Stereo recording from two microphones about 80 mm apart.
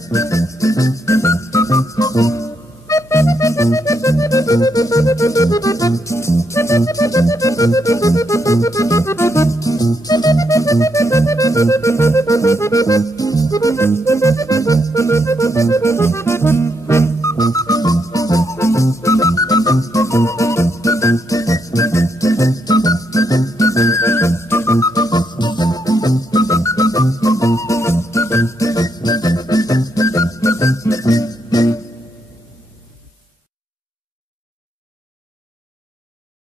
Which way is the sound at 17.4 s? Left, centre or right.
Left.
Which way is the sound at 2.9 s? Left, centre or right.
Left.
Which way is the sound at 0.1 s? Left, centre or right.
Left.